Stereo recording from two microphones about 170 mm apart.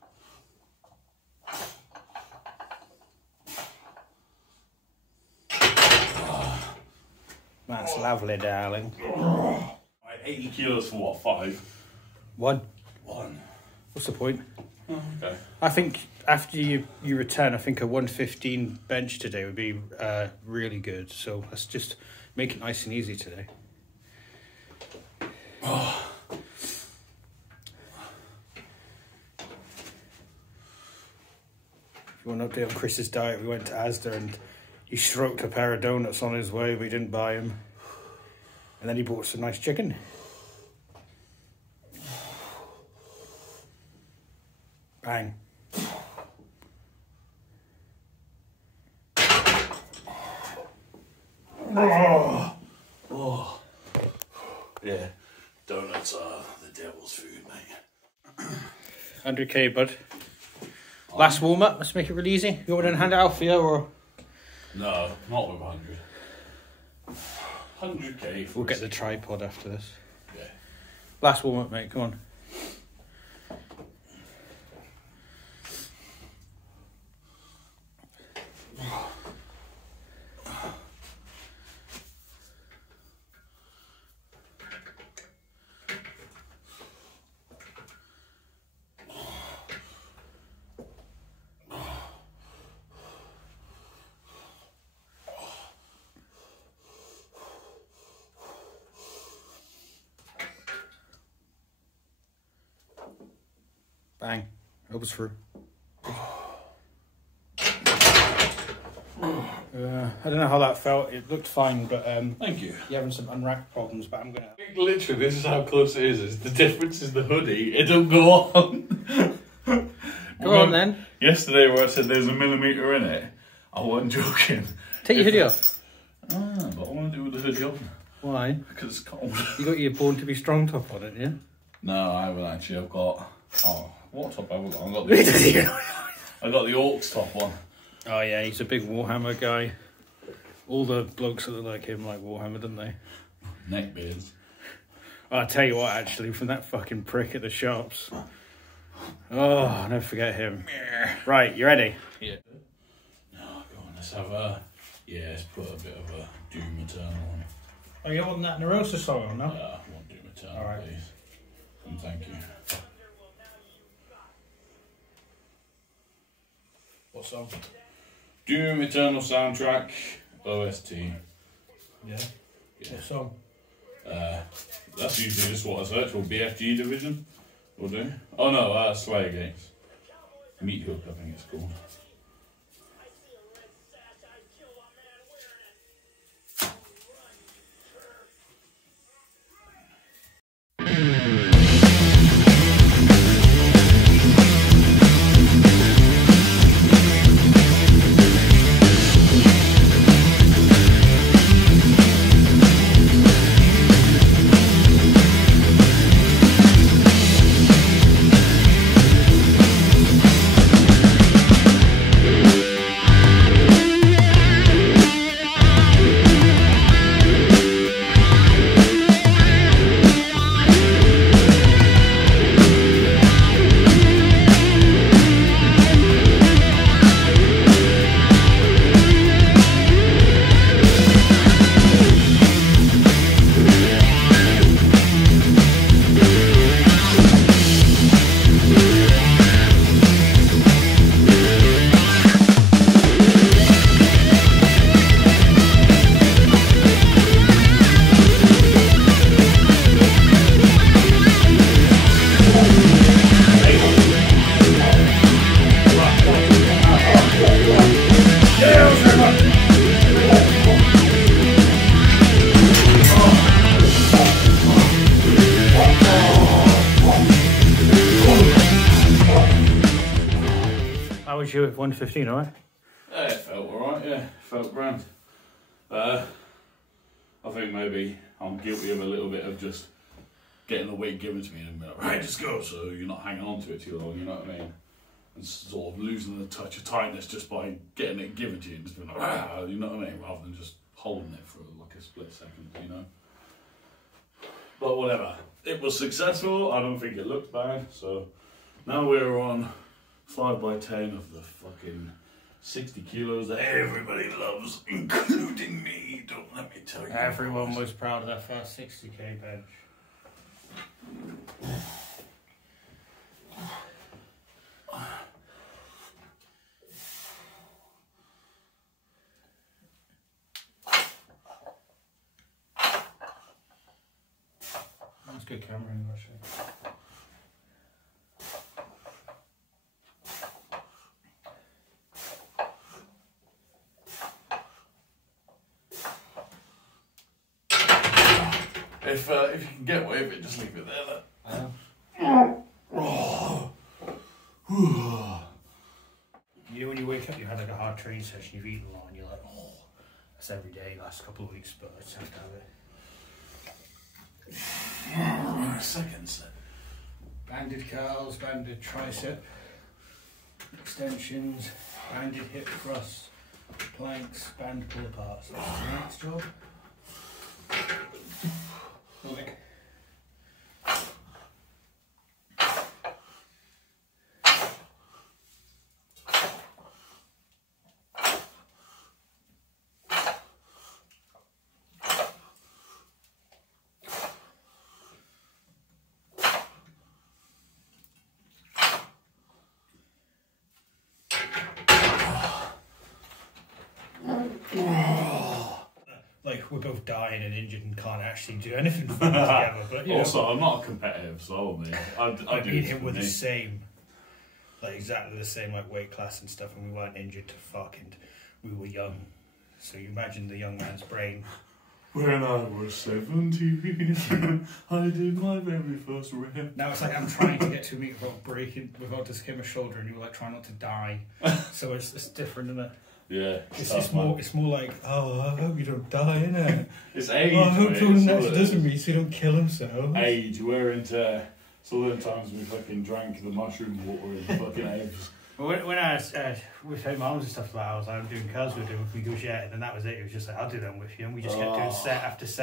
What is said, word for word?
That's lovely, darling. Right, eighty kilos for what, five? One. One. What's the point? Oh, okay. I think after you, you return, I think a one fifteen bench today would be uh, really good. So let's just make it nice and easy today. Oh. If you want an update on Chris's diet, we went to Asda and he stroked a pair of donuts on his way, we didn't buy him. And then he bought some nice chicken. Bang. Oh. Oh. Yeah, donuts are the devil's food, mate. one hundred K, bud. Last warm up, let's make it really easy. You want to hand it out for you or? No, not with one hundred. one hundred K. We'll get the tripod after this. Yeah. Last warm up, mate, come on. Bang. Elbows through. Uh, I don't know how that felt. It looked fine, but um, thank you. You're having some unwrap problems, but I'm gonna. Literally, this is how close it is. is. The difference is the hoodie. It don't go on. Go on then. Yesterday, where I said there's a millimeter in it, I wasn't joking. Take your if hoodie I... off. Ah, but I want to do with the hoodie on. Why? Because it's cold. You got your Born to Be Strong top on it, yeah? No, I haven't actually. I've got. Oh. What top have I got? I've got the, I got the Orcs top one. Oh yeah, he's a big Warhammer guy. All the blokes that look like him like Warhammer, don't they? Neckbeards. I'll tell you what, actually, from that fucking prick at the shops. Oh, I'll never forget him. Right, you ready? Yeah. No, go on, let's have a... Yeah, let's put a bit of a Doom Eternal on. Oh, you want that Neurosis song on now? Yeah, I want Doom Eternal, all right. Please. And thank you. What song? Doom Eternal soundtrack, O S T. Yeah? Yeah. What song? Uh, that's usually just what I search for. B F G Division will do. Oh no, uh, Slayer Gates. Meat Hook, I think it's called. How was you at one fifteen, alright? Yeah, it felt alright, yeah, it felt grand. Uh, I think maybe I'm guilty of a little bit of just getting the weight given to me and being like, right, just go, so you're not hanging on to it too long, you know what I mean? And sort of losing the touch of tightness just by getting it given to you and just being like, ah, you know what I mean? Rather than just holding it for like a split second, you know? But whatever. It was successful, I don't think it looked bad, so now we're on five by ten of the fucking sixty kilos that everybody loves, including me, don't let me tell you. Everyone was proud of their first sixty K bench. That's good cameraing, actually. If uh, if you can get away with it, just leave it there. Then. Yeah. Oh. You know when you wake up, you had like a hard training session, you've eaten a lot, and you're like, oh, that's every day, last couple of weeks, but I just have to have it. Second set. Banded curls, banded tricep, extensions, banded hip thrusts, planks, band pull aparts. That's the next job. Okay. Like, we're both dying and injured and can't actually do anything together. But you also, know, I'm not a competitive soul, man. I, I, I beat him with me. the same, like exactly the same like weight class and stuff, and we weren't injured to fuck, and we were young. So you imagine the young man's brain. When I was seventeen, I did my very first rep. Now it's like I'm trying to get to a meet without breaking, without dislocating my shoulder, and you're like trying not to die. So it's it's different, isn't it? Yeah, it's, it's more. It's more like, oh, I hope you don't die, innit? It's age. Oh, I hope someone next doesn't me, so you don't kill himself. Age. We're into. So all the times we fucking drank the mushroom water and the fucking eggs. Well, when, when I was uh, with my mums and stuff like that, I was like, I'm doing curls with them, we go shit, and then that was it. It was just like, I'll do them with you, and we just oh. kept doing set after set.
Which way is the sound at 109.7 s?
15° left (ahead or behind).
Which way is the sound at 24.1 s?
10° left (ahead or behind).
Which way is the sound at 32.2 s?
15° left (ahead or behind).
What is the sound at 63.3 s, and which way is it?
Speech, 5° right (ahead or behind).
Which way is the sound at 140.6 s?
10° left (ahead or behind).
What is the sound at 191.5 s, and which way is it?
Music, centre (ahead or behind).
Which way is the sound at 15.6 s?
15° left (ahead or behind).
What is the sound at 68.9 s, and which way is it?
Speech, centre (ahead or behind).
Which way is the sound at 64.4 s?
Centre (ahead or behind).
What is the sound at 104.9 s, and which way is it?
Speech, 15° left (ahead or behind).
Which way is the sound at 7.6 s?
15° left (ahead or behind).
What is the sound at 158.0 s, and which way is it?
Speech, 60° left (ahead or behind).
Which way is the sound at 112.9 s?
30° left (ahead or behind).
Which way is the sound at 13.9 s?
15° left (ahead or behind).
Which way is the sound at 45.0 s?
15° left (ahead or behind).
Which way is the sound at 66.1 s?
10° left (ahead or behind).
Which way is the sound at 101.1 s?
15° left (ahead or behind).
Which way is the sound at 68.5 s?
10° left (ahead or behind).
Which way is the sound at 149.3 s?
10° left (ahead or behind).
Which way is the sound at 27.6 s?
15° left (ahead or behind).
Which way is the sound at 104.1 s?
15° left (ahead or behind).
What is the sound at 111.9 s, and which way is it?
Speech, 45° left (ahead or behind).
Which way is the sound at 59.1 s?
5° left (ahead or behind).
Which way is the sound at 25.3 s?
10° left (ahead or behind).